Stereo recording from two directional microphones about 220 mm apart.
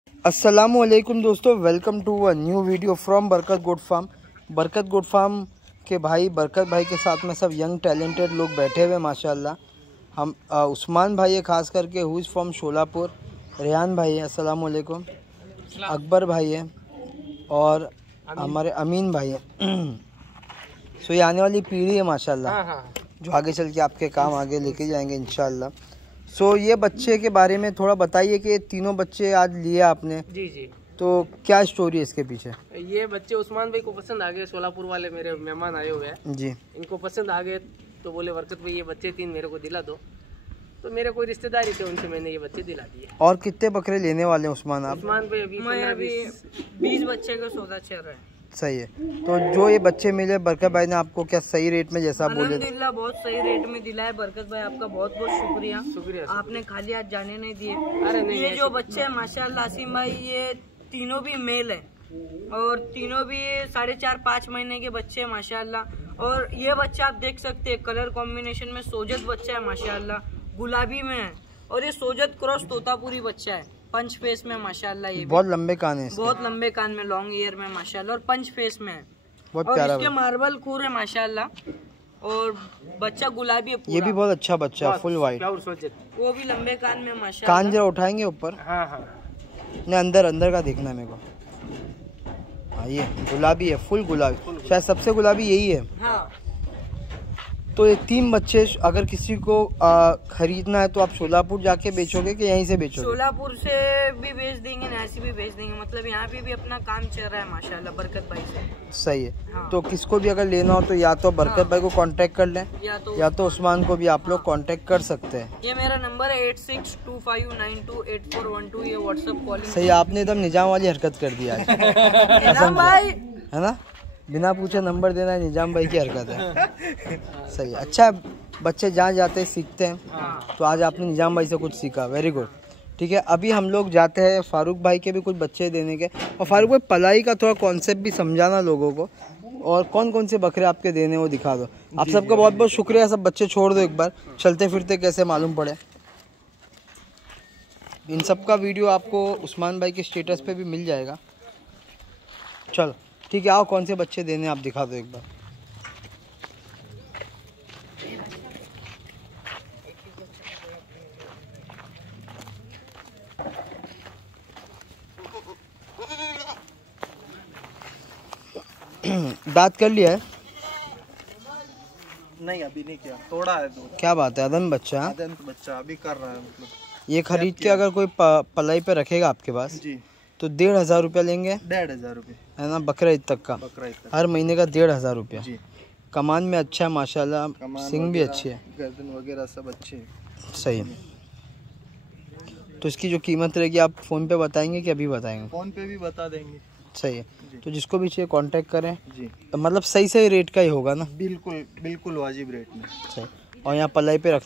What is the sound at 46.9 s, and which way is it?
Speech, 15° left (ahead or behind).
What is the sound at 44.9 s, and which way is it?
Speech, 10° right (ahead or behind).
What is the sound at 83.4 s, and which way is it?
Speech, 25° left (ahead or behind).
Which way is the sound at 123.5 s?
Centre (ahead or behind).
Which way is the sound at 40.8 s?
10° right (ahead or behind).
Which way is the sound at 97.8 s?
5° left (ahead or behind).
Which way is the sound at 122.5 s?
10° left (ahead or behind).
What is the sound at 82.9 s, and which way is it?
Speech, 5° left (ahead or behind).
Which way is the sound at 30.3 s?
10° right (ahead or behind).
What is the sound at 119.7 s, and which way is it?
Speech, 5° right (ahead or behind).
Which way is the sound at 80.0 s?
20° left (ahead or behind).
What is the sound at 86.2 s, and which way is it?
A man's voice, 35° left (ahead or behind).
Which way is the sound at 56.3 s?
10° left (ahead or behind).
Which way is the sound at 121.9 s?
25° right (ahead or behind).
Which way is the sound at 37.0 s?
15° right (ahead or behind).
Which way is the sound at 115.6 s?
20° left (ahead or behind).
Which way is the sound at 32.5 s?
15° right (ahead or behind).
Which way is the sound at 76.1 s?
15° left (ahead or behind).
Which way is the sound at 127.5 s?
Centre (ahead or behind).